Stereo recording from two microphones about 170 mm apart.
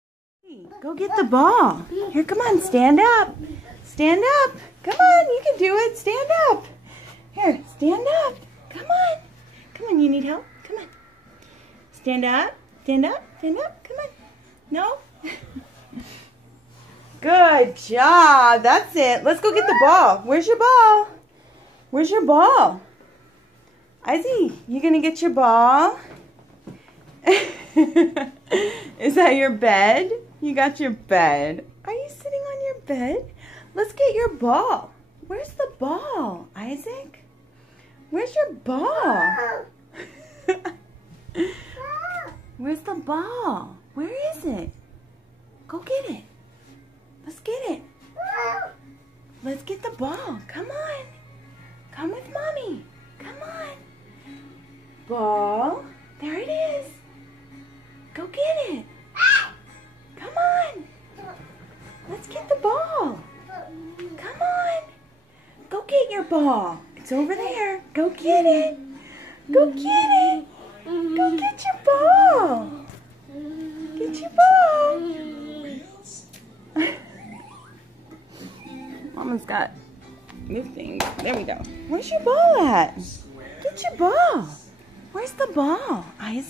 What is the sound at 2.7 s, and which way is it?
A child's voice, 5° right (ahead or behind).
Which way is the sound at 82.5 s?
35° right (ahead or behind).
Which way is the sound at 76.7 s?
15° right (ahead or behind).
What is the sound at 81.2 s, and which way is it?
Speech, 35° right (ahead or behind).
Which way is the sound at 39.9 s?
Centre (ahead or behind).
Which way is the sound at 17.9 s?
5° right (ahead or behind).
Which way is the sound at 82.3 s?
20° right (ahead or behind).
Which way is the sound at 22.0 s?
15° right (ahead or behind).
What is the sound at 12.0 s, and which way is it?
A woman's voice, 40° right (ahead or behind).